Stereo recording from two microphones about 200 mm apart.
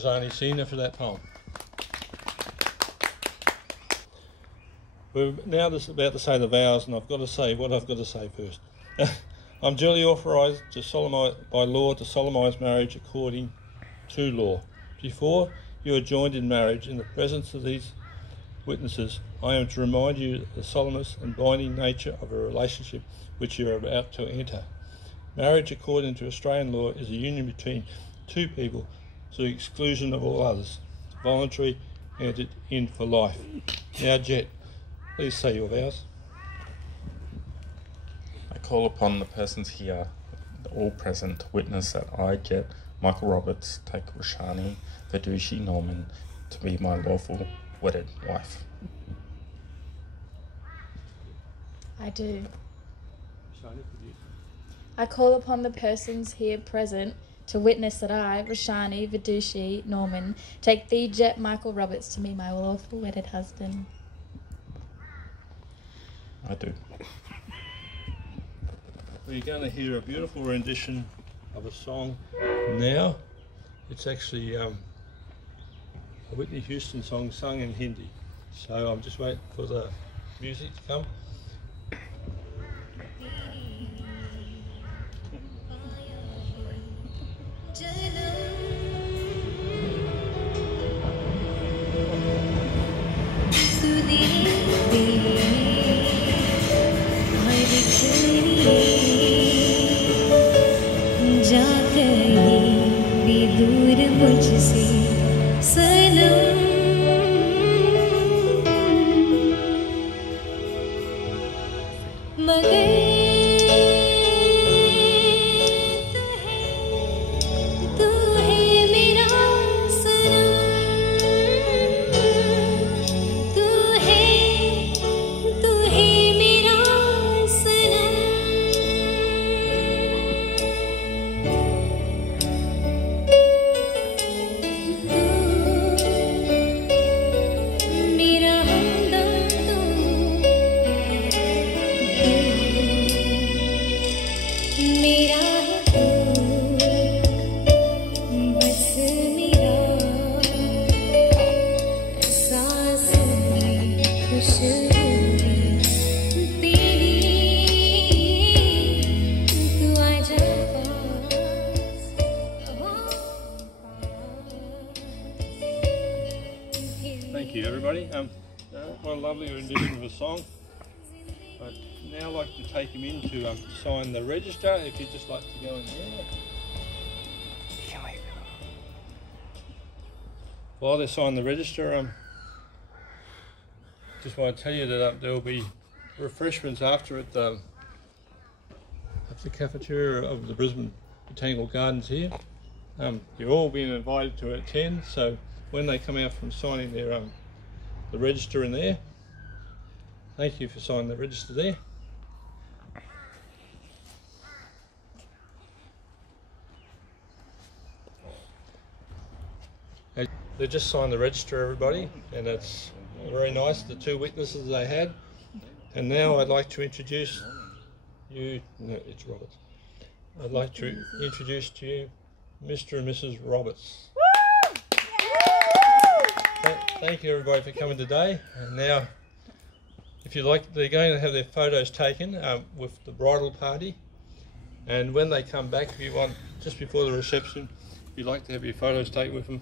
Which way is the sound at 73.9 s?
50° left (ahead or behind).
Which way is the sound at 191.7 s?
55° left (ahead or behind).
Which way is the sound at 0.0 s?
45° left (ahead or behind).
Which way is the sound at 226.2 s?
40° right (ahead or behind).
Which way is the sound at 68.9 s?
45° left (ahead or behind).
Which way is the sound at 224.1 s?
35° right (ahead or behind).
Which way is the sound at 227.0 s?
50° left (ahead or behind).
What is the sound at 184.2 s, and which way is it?
Speech, 50° left (ahead or behind).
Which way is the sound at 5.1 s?
35° left (ahead or behind).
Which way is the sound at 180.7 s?
40° left (ahead or behind).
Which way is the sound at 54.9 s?
45° left (ahead or behind).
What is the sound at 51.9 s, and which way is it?
A woman's voice, 40° left (ahead or behind).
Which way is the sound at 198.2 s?
45° left (ahead or behind).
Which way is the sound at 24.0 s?
35° left (ahead or behind).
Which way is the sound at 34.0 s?
40° left (ahead or behind).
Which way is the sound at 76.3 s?
50° left (ahead or behind).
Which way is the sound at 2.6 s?
50° right (ahead or behind).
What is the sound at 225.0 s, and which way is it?
Clapping, 40° right (ahead or behind).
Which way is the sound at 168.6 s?
40° left (ahead or behind).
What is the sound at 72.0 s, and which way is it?
Train horn, 50° left (ahead or behind).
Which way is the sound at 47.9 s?
40° left (ahead or behind).